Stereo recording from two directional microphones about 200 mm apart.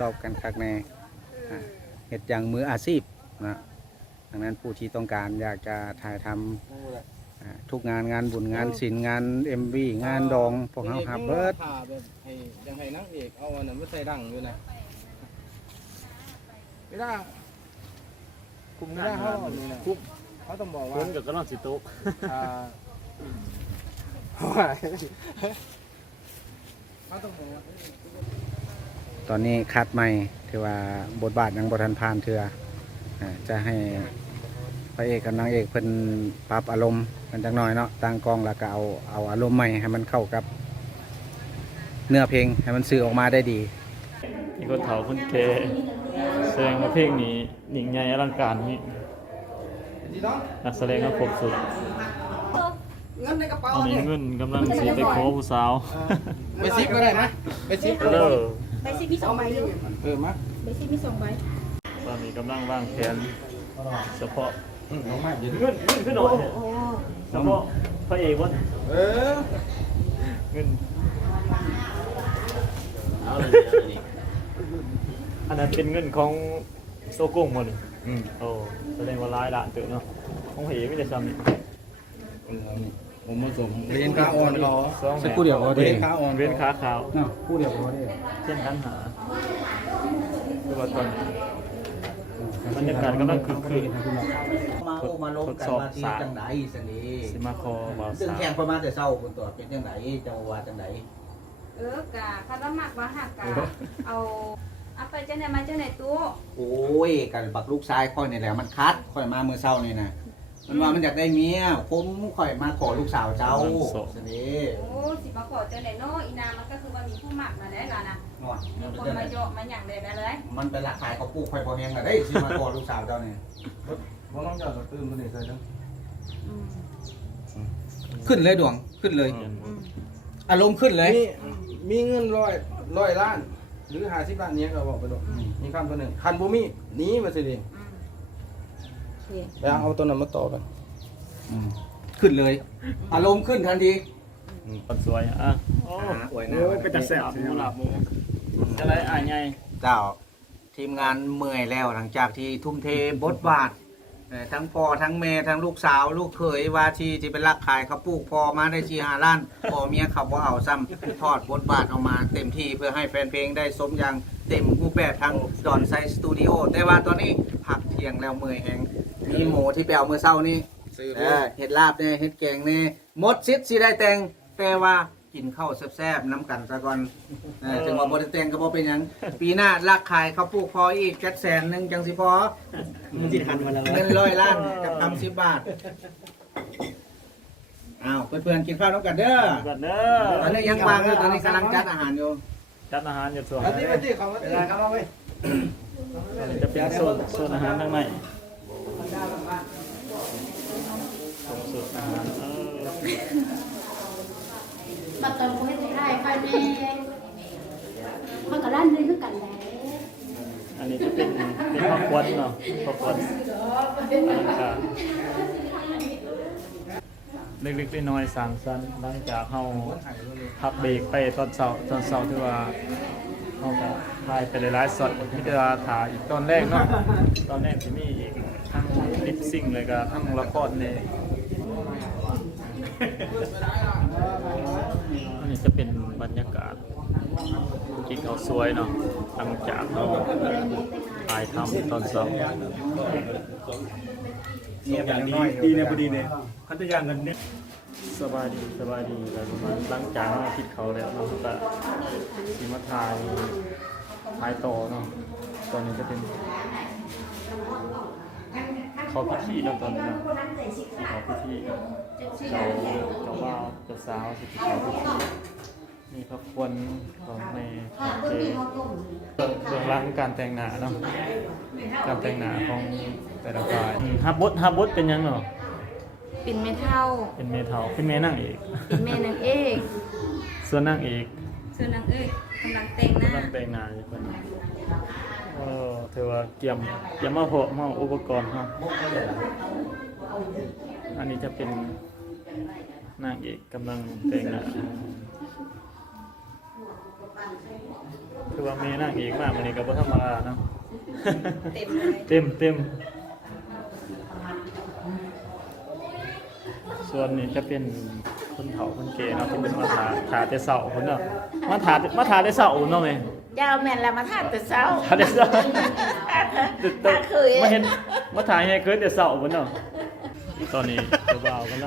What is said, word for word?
รอบกันคักแน่เฮ็ดอย่างมืออาชีพนะดังนั้นผู้ที่ต้องการอยากจะถ่ายทำทุกงานงานบุญงานศิลป์งาน เอ็ม วี งานดองพวกเฮาหาเบิดยังให้นางเอกเอาอันนั้นไม่ใส่ดังอยู่นะไม่ได้คุมไม่ได้เขาคุมเขาต้องบอกว่าคนกับกระรอกสิโต๊ะตอนนี้คัดใหม่ที่ว่าบทบาทยังบททันผ่านเถื่อจะให้พระเอกกับนางเอกเพิ่นปรับอารมณ์กันจังหน่อยเนาะต่างกองแล้วก็เอาเอาอารมณ์ใหม่ให้มันเข้ากับเนื้อเพลงให้มันสื่อออกมาได้ดีมีคนเฒ่าคนแก่แสดงว่าเพลงนี้หนิงใหญ่อลังการนี่นักแสดงก็ครบสุดตอนนี้เงินกำลังสีไปขอผู้สาวไปซิปก็ได้นะไปซิปเออไปซิปมีสองใบอยู่เออมั้ยไปซิปมีสองใบตอนนี้กำลังวางแผนเฉพาะน้องไม้เงินเงินขึ้นหน่อยเฉพาะพระเอกวะเออเงินเอาเลยอันนั้นเป็นเงินของโซกุ้งหมดเลยอืมโอ้แสดงว่าร้ายละตื่นเนาะของพระเอกไม่ได้ซ้ำนี่ผมผสมเรียนขาอ่อนเขาใช่คู่เดียวเรียนขาอ่อนเรียนขาขาวเนาะคู่เดียวเขาเนี่ยเช่นกันหาคือว่าตอนบรรยากาศกำลังคึกคืนมาโอ้มาลงกันมาตีจังไดสันนี้สิมาคอบ่าวสาวซึ่งแข่งประมาณแต่เช้าคนตัวเป็นจังไดจังหวะจังไดเออกะคารามักว่าหักกะเอาเอาไปจังไหนมาจังไหนตู้โอ้ยกันบักลูกชายค่อยนี่แหละมันคัดค่อยมาเมื่อเช้านี่นะมันว่ามันอยากได้เมียผมค่อยมาขอลูกสาวเจ้าสันนี้โอ้สิมาขอจังไหนเนาะอีนามันก็คือว่ามีผู้หมักมาได้ล่ะนะมีคนมาโยกมาหยั่งเลยได้เลยมันเป็นราคาเขาปลูกไฟพอแห้งอะได้สิมาขอลูกสาวเจ้าเนี่ยเพราะน้องเจ้าตื่นมาเนี่ยใช่ไหมขึ้นเลยดวงขึ้นเลยอารมณ์ขึ้นเลยมีเงินร้อยร้อยล้านหรือห้าสิบล้านนี้เราบอกไปดูมีคำตัวหนึ่งคันบุมีนี้มาสิดิแล้วเอาตัวนั้นมาต่อกันขึ้นเลยอารมณ์ขึ้นทันทีคนสวยอ่ะโอ้ยนะก็จะแสบหมูหลับหมูจะไรอ่านไงเจ้าทีมงานเมื่อยแล้วหลังจากที่ทุ่มเทบทบาททั้งพ่อทั้งแม่ทั้งลูกสาวลูกเขยว่าที่ที่เป็นรักขายเขาปลูกพอมาได้ชีหาล้านพ่อเมียเขาบ่เอาซ้ำทอดบทบาทออกมาเต็มที่เพื่อให้แฟนเพลงได้สมอย่างเต็มรูปแบบทั้งดอนไซสตูดิโอแต่ว่าตอนนี้พักเที่ยงแล้วเมื่อยแห้งมีหมูที่ไปเอาเมื่อเช้านี่เห็ดลาบเนี่ยเห็ดแกงเนี่ยมดซิดสิได้แต่งแต่ว่ากินข้าวแซ่บๆน้ำกันซะก่อน จังหวะบริแต่งก็บ่เป็นหยังปีหน้าลักขายเขาปลูกพออีกแก๊สแสนหนึ่งจังสิพอมันสิทันมาแล้วเงินร้อยล้านกับคำสิบบาทอ้าวเพื่อนๆกินข้าวน้ำกันเด้อกันเด้อตอนนี้ยังวางอยู่ตอนนี้กำลังจัดอาหารอยู่จัดอาหารอยู่ส่วนนี้ที่เขาเวลาเขาเอาไปจะเป็นโซนโซนอาหารข้างในโซนอาหารบัดตอนกูให้ได้ไปแม่มันก็ร้านนึงคือกันแหละอันนี้จะเป็นเป็นข้าวควนเนาะข้าวควนเล็กๆน้อยๆสั่งสั้นหลังจากเฮาพักเบรกไปตอนเช้าตอนเช้าที่ว่าเฮาก็ถ่ายไปหลายๆช็อตมีแต่ถ่ายอีกตอนแรกเนาะตอนแรกสิมีอีกทั้งลิปซิงค์เลยก็ทั้งละครนี่อันนี้จะเป็นบรรยากาศกินข้าวสวยเนาะหลังจากเราถ่ายทำตอนเช้าอย่างดีดีเนี่ยพอดีเนี่ยคันตัวอย่างกันเนี่ยสบายดีสบายดีแล้วมาหลังจากเราคิดเขาแล้วเราก็สิมาถ่ายถ่ายต่อเนาะตอนนี้จะเป็นเขาพิธีเนาะตอนนี้เนาะเขาพิธีเจ้าเจ้าบ่าวเจ้าสาวสิเขาพิธีมีพระควรของในเจเบื้องหลังการแต่งหน้าเนาะการแต่งหน้าของแต่ละฝ่ายฮับบดฮับบดเป็นยังเนาะเป็นเมทัลเป็นเมทัลเป็นเมนั่งเอกเป็นเมนางเอกส่วนนางเอกส่วนนางเอกกำลังแต่งหน้ากำลังแต่งหน้าอยู่คนเออเธอว่าเกี่ยมเกี่ยมมาพอมาอุปกรณ์ครับอันนี้จะเป็นนางเอกกำลังแต่งหน้าคือว่าเมนางเอกมากมันนี่ก็บ่ธรรมดาเนาะเต็มเต็มเต็มส่วนนี้จะเป็นคนเฒ่าคนแก่เนาะที่เป็นมาถาถาแต่เสาคนเนาะมาถามาถาแต่เสาเนาะแม่ยาวแม่นแล้วมาถาแต่เสาถาแต่เสามาเห็นมาถ่ายให้เกินแต่เสาคนเนาะตอนนี้เจ้าบ่าวกันแล้ว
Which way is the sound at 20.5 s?
15° left (ahead or behind).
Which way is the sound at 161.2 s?
Centre (ahead or behind).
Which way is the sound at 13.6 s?
35° right (ahead or behind).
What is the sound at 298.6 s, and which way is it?
A man's voice, 5° left (ahead or behind).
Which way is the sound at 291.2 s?
10° left (ahead or behind).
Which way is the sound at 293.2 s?
5° left (ahead or behind).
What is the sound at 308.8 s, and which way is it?
A woman's voice, centre (ahead or behind).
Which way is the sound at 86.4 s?
5° left (ahead or behind).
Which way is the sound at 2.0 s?
Centre (ahead or behind).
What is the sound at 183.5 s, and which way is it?
A man's voice, 45° left (ahead or behind).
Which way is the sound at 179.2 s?
5° left (ahead or behind).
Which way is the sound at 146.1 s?
10° right (ahead or behind).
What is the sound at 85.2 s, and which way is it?
Speech, 25° right (ahead or behind).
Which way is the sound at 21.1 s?
20° right (ahead or behind).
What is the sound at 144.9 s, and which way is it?
Speech, 5° left (ahead or behind).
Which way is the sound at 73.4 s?
10° right (ahead or behind).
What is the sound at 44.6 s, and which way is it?
Speech, centre (ahead or behind).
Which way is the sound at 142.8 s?
15° left (ahead or behind).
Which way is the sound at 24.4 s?
15° left (ahead or behind).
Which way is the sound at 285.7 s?
15° left (ahead or behind).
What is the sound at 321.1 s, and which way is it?
Speech, 20° left (ahead or behind).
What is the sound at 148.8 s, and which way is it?
Speech, centre (ahead or behind).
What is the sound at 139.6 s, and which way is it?
Speech, 35° right (ahead or behind).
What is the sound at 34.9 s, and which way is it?
Speech, centre (ahead or behind).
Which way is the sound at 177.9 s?
25° left (ahead or behind).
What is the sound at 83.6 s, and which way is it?
A man's voice, 50° left (ahead or behind).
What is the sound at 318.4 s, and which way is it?
Speech, 5° left (ahead or behind).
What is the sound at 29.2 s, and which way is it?
Speech, centre (ahead or behind).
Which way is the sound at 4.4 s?
Centre (ahead or behind).